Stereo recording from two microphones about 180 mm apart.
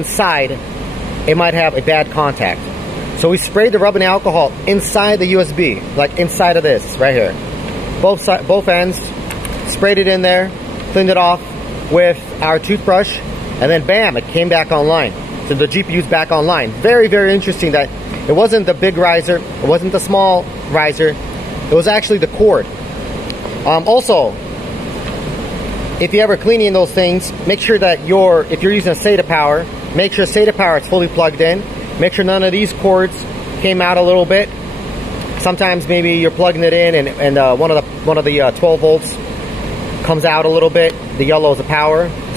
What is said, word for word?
inside, it might have a bad contact. So we sprayed the rubbing alcohol inside the U S B, like inside of this right here. Both side, both ends, sprayed it in there, cleaned it off with our toothbrush, and then bam, it came back online. So the G P U's back online. Very, very interesting that it wasn't the big riser, it wasn't the small riser, it was actually the cord. Um, also, if you're ever cleaning those things, make sure that your, if you're using a SATA power, make sure SATA power is fully plugged in. Make sure none of these cords came out a little bit. Sometimes maybe you're plugging it in and, and uh, one of the one of the uh, twelve volts comes out a little bit. The yellow is the power.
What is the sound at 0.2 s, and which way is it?
Speech, 10° left (ahead or behind).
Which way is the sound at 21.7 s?
20° left (ahead or behind).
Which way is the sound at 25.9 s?
15° left (ahead or behind).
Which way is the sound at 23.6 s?
15° left (ahead or behind).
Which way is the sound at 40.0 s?
10° left (ahead or behind).